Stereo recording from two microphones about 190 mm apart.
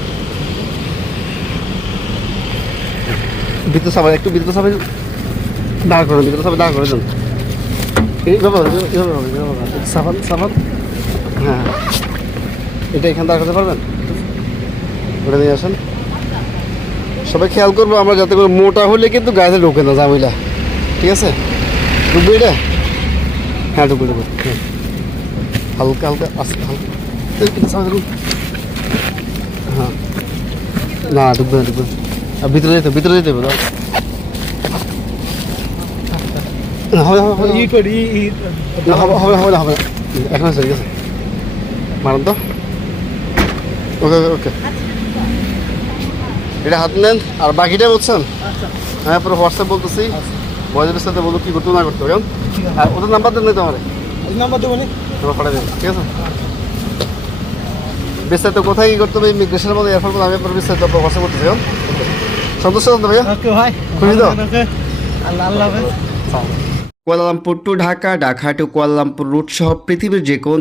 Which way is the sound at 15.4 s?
5° left (ahead or behind).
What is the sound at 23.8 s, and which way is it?
A man's voice, 10° left (ahead or behind).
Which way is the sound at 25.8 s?
5° left (ahead or behind).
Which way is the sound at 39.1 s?
15° left (ahead or behind).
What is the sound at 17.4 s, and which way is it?
Speech, 15° left (ahead or behind).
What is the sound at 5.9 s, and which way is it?
Speech, 10° left (ahead or behind).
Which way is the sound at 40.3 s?
5° left (ahead or behind).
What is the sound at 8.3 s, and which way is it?
Speech, 5° left (ahead or behind).